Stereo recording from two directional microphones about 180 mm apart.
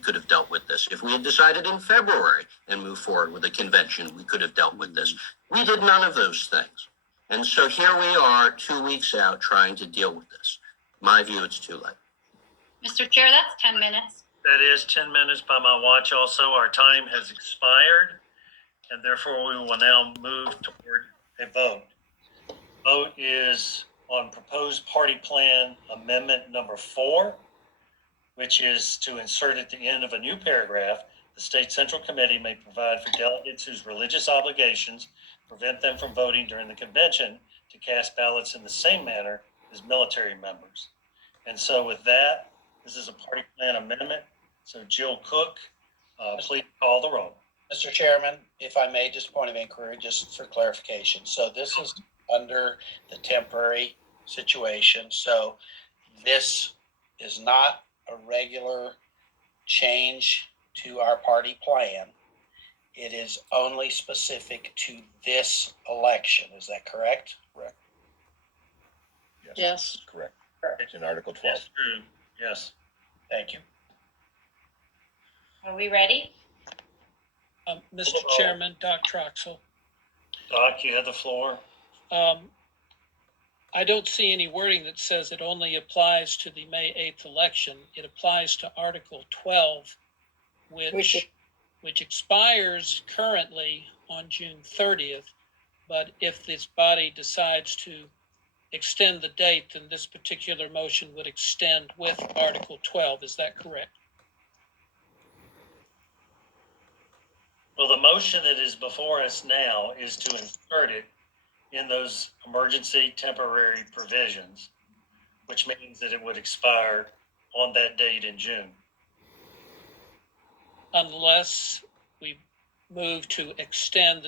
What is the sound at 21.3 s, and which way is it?
Speech, 35° left (ahead or behind).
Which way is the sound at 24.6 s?
60° left (ahead or behind).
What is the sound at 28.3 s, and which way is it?
Speech, 30° left (ahead or behind).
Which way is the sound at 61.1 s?
55° left (ahead or behind).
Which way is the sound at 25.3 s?
30° left (ahead or behind).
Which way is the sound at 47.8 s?
30° left (ahead or behind).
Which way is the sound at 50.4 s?
25° left (ahead or behind).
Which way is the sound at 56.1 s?
40° left (ahead or behind).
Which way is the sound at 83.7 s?
50° left (ahead or behind).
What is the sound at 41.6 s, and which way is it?
Speech, 30° left (ahead or behind).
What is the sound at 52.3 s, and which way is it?
Speech, 30° left (ahead or behind).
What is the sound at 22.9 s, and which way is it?
Speech, 55° left (ahead or behind).